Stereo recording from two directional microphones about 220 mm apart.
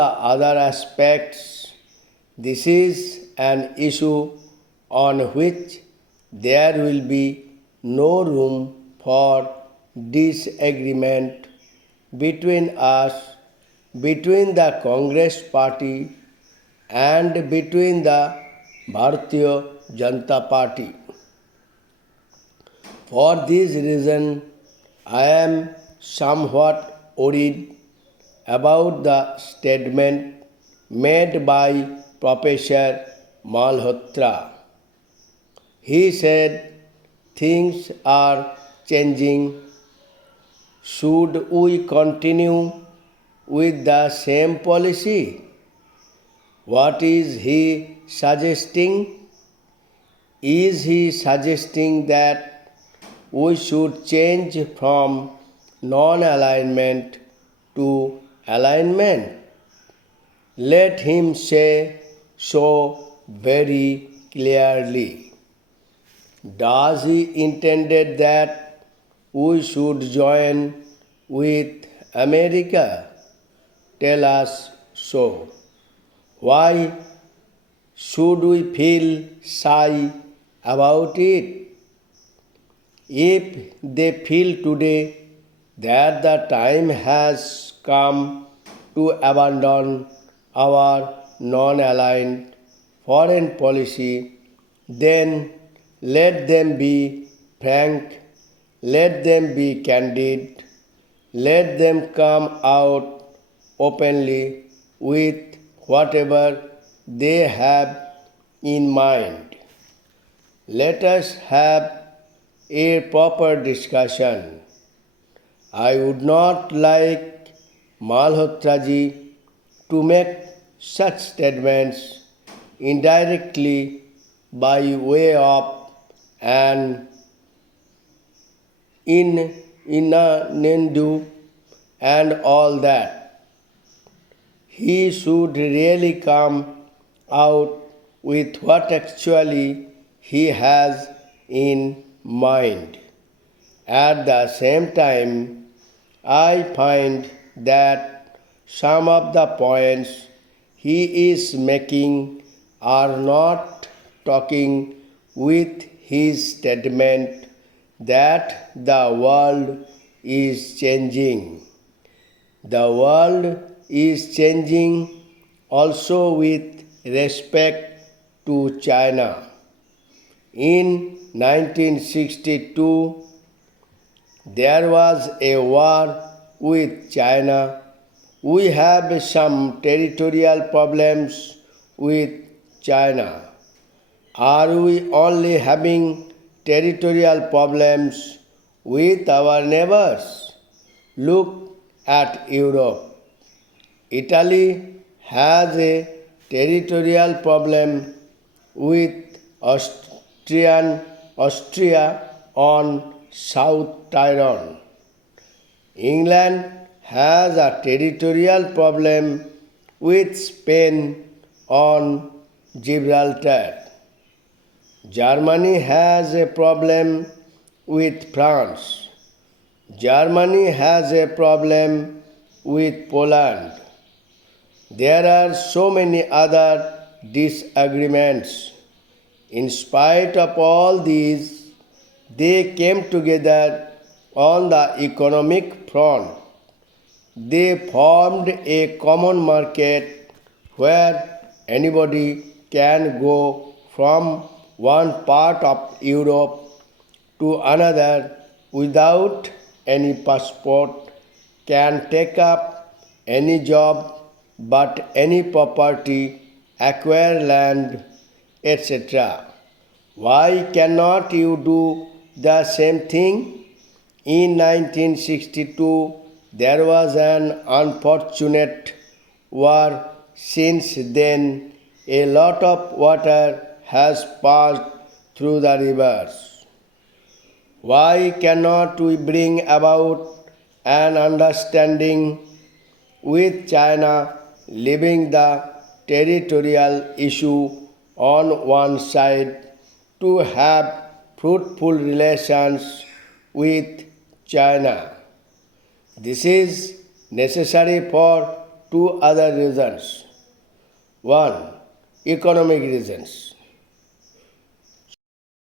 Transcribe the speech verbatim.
other aspects, this is an issue on which there will be no room for disagreement between us, between the Congress Party and between the Bharatiya Janata Party. For this reason, I am somewhat worried about the statement made by Professor Malhotra. He said things are changing. Should we continue with the same policy? What is he suggesting? Is he suggesting that we should change from non-alignment to alignment? Let him say so very clearly. Does he intended that we should join with America? Tell us so. Why should we feel shy about it? If they feel today that the time has come to abandon our non-aligned foreign policy, then let them be frank, let them be candid, let them come out openly with whatever they have in mind. Let us have a proper discussion. I would not like Malhotra ji to make such statements indirectly by way of an in innuendo and all that. He should really come out with what actually he has in mind. At the same time, I find that some of the points he is making are not talking with his statement that the world is changing. The world is changing also with respect to China. In nineteen sixty-two, there was a war with China. We have some territorial problems with China. Are we only having territorial problems with our neighbors? Look at Europe. Italy has a territorial problem with Austrian Austria on South Tyrol. England has a territorial problem with Spain on Gibraltar. Germany has a problem with France. Germany has a problem with Poland. There are so many other disagreements. In spite of all these, they came together on the economic front. They formed a common market where anybody can go from one part of Europe to another without any passport, can take up any job, but any property, acquire land, et cetera. Why cannot you do the same thing? In nineteen sixty-two, there was an unfortunate war. Since then, a lot of water has passed through the rivers. Why cannot we bring about an understanding with China, leaving the territorial issue on one side, to have fruitful relations with China? This is necessary for two other reasons. One, economic reasons.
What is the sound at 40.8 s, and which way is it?
A man's voice, 20° right (ahead or behind).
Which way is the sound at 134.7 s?
25° right (ahead or behind).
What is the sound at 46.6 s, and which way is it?
A man's voice, 25° right (ahead or behind).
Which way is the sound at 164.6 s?
25° right (ahead or behind).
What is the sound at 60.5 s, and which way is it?
A man's voice, 25° right (ahead or behind).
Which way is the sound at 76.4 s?
25° right (ahead or behind).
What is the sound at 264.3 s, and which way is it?
A man's voice, 25° right (ahead or behind).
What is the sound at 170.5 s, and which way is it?
Speech, 25° right (ahead or behind).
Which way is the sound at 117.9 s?
25° right (ahead or behind).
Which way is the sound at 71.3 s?
25° right (ahead or behind).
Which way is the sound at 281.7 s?
35° right (ahead or behind).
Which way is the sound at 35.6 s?
25° right (ahead or behind).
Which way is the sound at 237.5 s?
25° right (ahead or behind).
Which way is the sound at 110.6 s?
25° right (ahead or behind).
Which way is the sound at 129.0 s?
25° right (ahead or behind).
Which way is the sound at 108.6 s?
25° right (ahead or behind).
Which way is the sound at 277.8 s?
25° right (ahead or behind).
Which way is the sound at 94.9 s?
25° right (ahead or behind).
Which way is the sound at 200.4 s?
25° right (ahead or behind).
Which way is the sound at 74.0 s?
25° right (ahead or behind).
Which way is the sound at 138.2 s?
25° right (ahead or behind).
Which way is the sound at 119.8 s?
25° right (ahead or behind).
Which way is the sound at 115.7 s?
25° right (ahead or behind).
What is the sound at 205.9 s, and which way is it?
Speech, 25° right (ahead or behind).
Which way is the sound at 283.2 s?
30° right (ahead or behind).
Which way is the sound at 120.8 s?
25° right (ahead or behind).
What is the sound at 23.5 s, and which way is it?
A man's voice, 20° right (ahead or behind).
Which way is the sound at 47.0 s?
25° right (ahead or behind).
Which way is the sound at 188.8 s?
25° right (ahead or behind).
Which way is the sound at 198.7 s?
25° right (ahead or behind).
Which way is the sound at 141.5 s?
25° right (ahead or behind).